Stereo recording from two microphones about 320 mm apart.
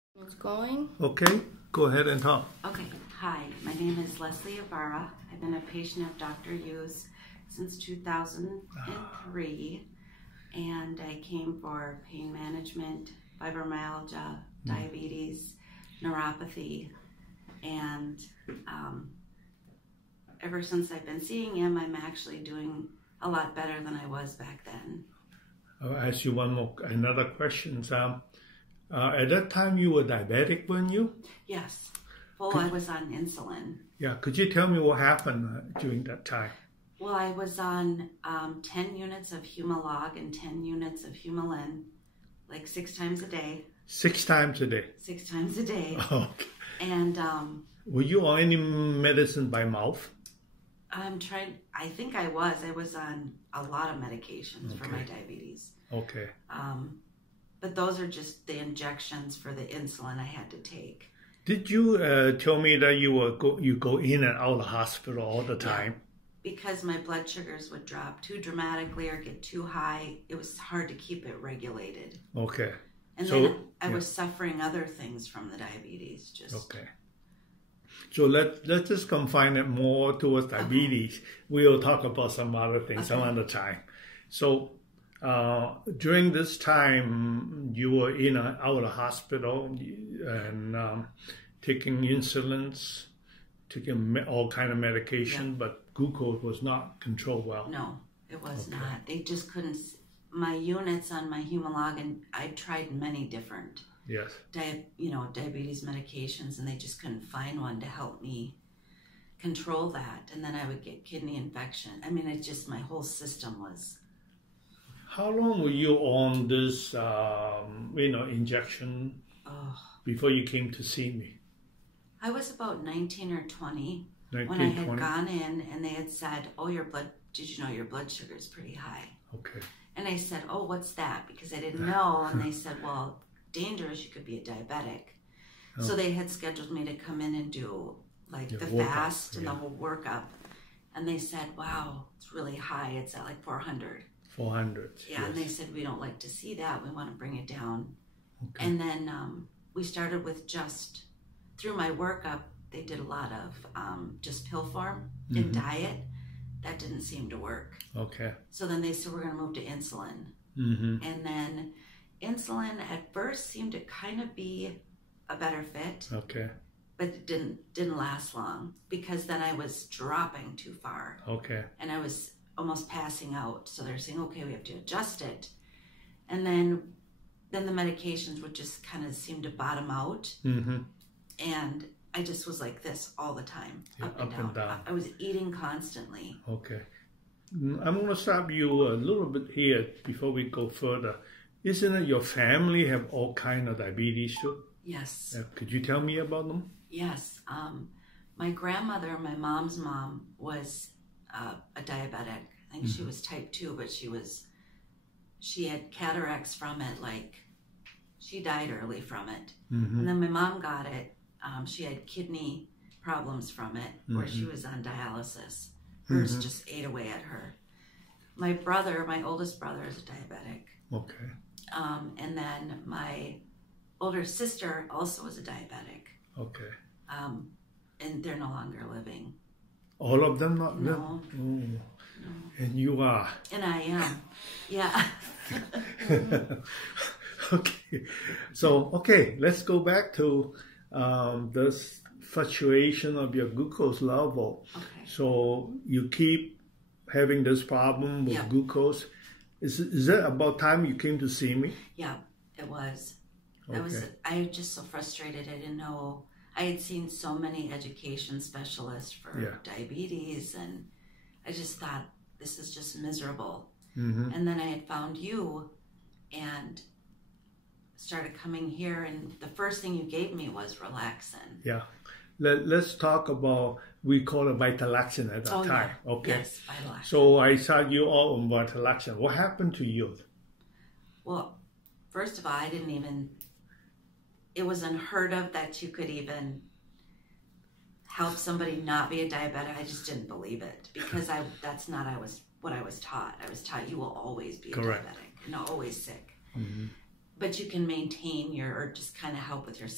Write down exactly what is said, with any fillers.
It's going. Okay, go ahead and talk. Okay, hi, my name is Leslie Ibarra. I've been a patient of Doctor Yu's since two thousand three, and I came for pain management, fibromyalgia, mm. diabetes, neuropathy, and um, ever since I've been seeing him, I'm actually doing a lot better than I was back then. I'll ask you one more, another question. Um, uh, at that time, you were diabetic, weren't you? Yes. Well, could, I was on insulin. Yeah. Could you tell me what happened uh, during that time? Well, I was on um, ten units of Humalog and ten units of Humulin, like six times a day. Six times a day? Six times a day. Oh, okay. And um, were you on any medicine by mouth? I'm trying, I think I was. I was on a lot of medications okay. for my diabetes. Okay. Um, but those are just the injections for the insulin I had to take. Did you uh, tell me that you were go, you go in and out of the hospital all the time? Yeah, because my blood sugars would drop too dramatically or get too high. It was hard to keep it regulated. Okay. And so, then I yeah. was suffering other things from the diabetes. Just okay. So let, let's just confine it more towards diabetes. Okay. We'll talk about some other things okay. some other time. So uh, during this time, you were in and out of the hospital and um, taking insulins, taking all kind of medication, yeah. but glucose was not controlled well. No, it was okay. not. They just couldn't. My units on my Humalog, and I tried many different yes. Di you know, diabetes medications, and they just couldn't find one to help me control that. And then I would get kidney infection. I mean, it just, my whole system was. How long were you on this, um, you know, injection oh. before you came to see me? I was about nineteen or twenty nineteen, when I had twenty gone in, and they had said, oh, your blood, did you know your blood sugar is pretty high? Okay. And I said, oh, what's that? Because I didn't know. And they said, well, dangerous, you could be a diabetic. Oh. So they had scheduled me to come in and do like Your the fast and yeah. the whole workup. And they said, wow, it's really high. It's at like four hundred. four hundred. Yeah, yes. And they said, we don't like to see that. We want to bring it down. Okay. And then um, we started with just, through my workup, they did a lot of um, just pill form mm-hmm. and diet. That didn't seem to work. Okay. So then they said, we're going to move to insulin. Mm-hmm. And then insulin at first seemed to kind of be a better fit. Okay. But it didn't, didn't last long because then I was dropping too far. Okay. And I was almost passing out. So they're saying, okay, we have to adjust it. And then, then the medications would just kind of seem to bottom out. Mm-hmm. And I just was like this all the time, yeah, up, and, up down. and down. I was eating constantly. Okay. I'm going to stop you a little bit here before we go further. Isn't it your family have all kind of diabetes too? Yes. Uh, could you tell me about them? Yes. Um, my grandmother, my mom's mom, was uh, a diabetic. I think mm-hmm. she was type two, but she was, she had cataracts from it. Like, she died early from it. Mm-hmm. And then my mom got it. Um, she had kidney problems from it, where mm-hmm. she was on dialysis. Hers mm-hmm. just ate away at her. My brother, my oldest brother, is a diabetic. Okay. Um, and then my older sister also was a diabetic. Okay. Um, and they're no longer living. All of them not living? No. Oh. no. And you are? And I am. Yeah. Okay. So, okay, let's go back to Um, this fluctuation of your glucose level. Okay. So you keep having this problem with yep. glucose. Is is it about time you came to see me? Yeah, it was. Okay. I was. I was just so frustrated. I didn't know. I had seen so many education specialists for yeah. diabetes, and I just thought this is just miserable. Mm-hmm. And then I had found you, and started coming here, and the first thing you gave me was Relaxin. Yeah. Let, let's talk about, we call it Vitalaxin at that oh, time. Yeah. Okay. Yes, Vitalaxin. So I saw you all on Vitalaxin. What happened to you? Well, first of all, I didn't even, it was unheard of that you could even help somebody not be a diabetic. I just didn't believe it because I that's not I was what I was taught. I was taught you will always be a Correct. diabetic and always sick. Mm-hmm. But you can maintain your, or just kind of help with your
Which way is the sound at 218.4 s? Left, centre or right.
Centre.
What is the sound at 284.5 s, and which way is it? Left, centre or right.
A woman's voice, centre.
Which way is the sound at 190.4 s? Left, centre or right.
Centre.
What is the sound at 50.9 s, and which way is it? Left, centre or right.
Speech, centre.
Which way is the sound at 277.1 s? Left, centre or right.
Left.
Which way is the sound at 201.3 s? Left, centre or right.
Centre.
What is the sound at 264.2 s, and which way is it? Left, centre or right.
Speech, centre.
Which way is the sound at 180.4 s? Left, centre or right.
Left.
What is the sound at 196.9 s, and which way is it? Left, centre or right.
Speech, centre.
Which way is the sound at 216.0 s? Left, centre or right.
Centre.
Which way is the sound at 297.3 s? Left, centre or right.
Centre.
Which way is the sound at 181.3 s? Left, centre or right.
Centre.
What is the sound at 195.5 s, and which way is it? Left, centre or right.
Speech, centre.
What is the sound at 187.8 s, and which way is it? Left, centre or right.
Speech, centre.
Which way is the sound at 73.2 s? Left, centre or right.
Centre.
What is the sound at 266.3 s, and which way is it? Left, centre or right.
A woman's voice, centre.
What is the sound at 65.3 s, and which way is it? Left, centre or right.
Speech, centre.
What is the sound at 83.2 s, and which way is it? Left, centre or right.
Speech, centre.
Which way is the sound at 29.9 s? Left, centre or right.
Centre.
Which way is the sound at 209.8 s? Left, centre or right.
Centre.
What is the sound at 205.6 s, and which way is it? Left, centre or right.
Speech, centre.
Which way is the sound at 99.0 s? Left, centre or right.
Centre.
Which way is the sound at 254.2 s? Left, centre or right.
Centre.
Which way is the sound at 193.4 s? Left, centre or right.
Left.